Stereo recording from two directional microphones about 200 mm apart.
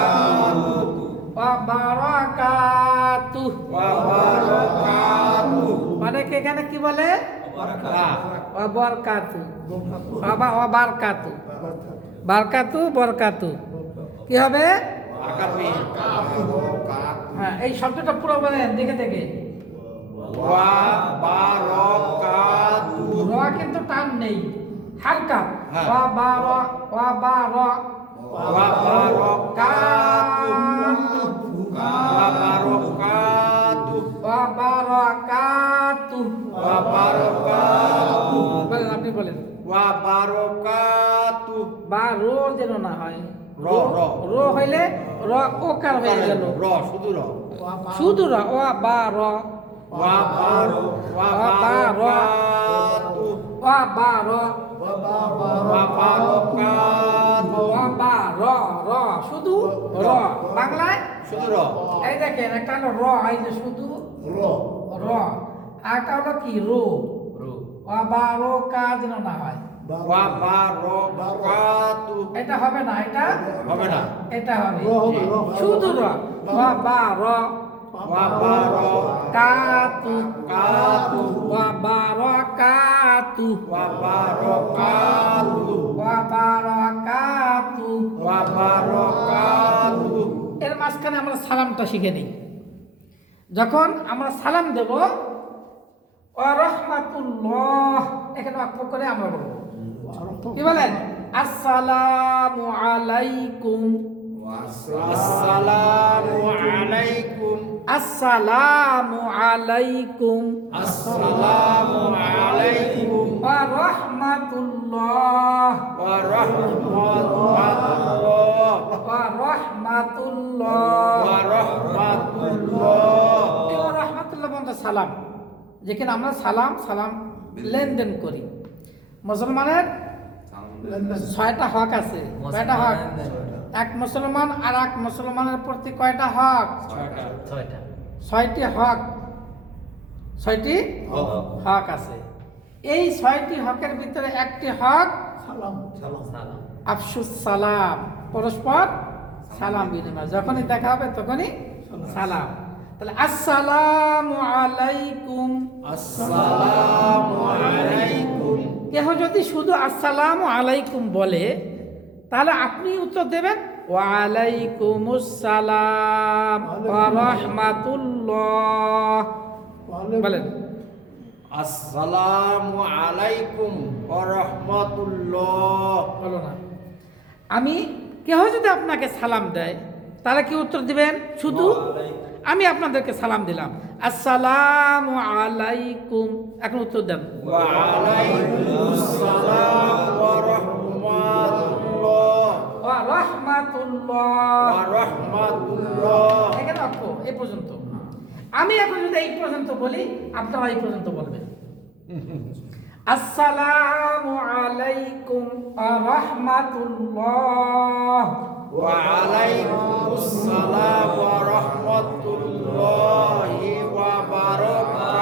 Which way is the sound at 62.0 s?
10° left (ahead or behind).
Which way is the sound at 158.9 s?
20° left (ahead or behind).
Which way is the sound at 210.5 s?
40° right (ahead or behind).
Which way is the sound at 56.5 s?
35° right (ahead or behind).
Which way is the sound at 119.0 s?
15° left (ahead or behind).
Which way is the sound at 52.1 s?
35° right (ahead or behind).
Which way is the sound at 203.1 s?
5° left (ahead or behind).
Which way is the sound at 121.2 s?
35° right (ahead or behind).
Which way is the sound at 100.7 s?
20° left (ahead or behind).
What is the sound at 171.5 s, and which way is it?
Speech, 40° right (ahead or behind).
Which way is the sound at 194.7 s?
35° right (ahead or behind).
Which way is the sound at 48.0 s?
5° right (ahead or behind).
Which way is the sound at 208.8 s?
40° right (ahead or behind).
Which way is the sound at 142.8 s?
20° left (ahead or behind).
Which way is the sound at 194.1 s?
15° left (ahead or behind).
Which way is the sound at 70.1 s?
35° right (ahead or behind).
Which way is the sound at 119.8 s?
15° left (ahead or behind).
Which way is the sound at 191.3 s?
35° right (ahead or behind).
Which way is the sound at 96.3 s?
10° left (ahead or behind).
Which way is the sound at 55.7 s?
40° right (ahead or behind).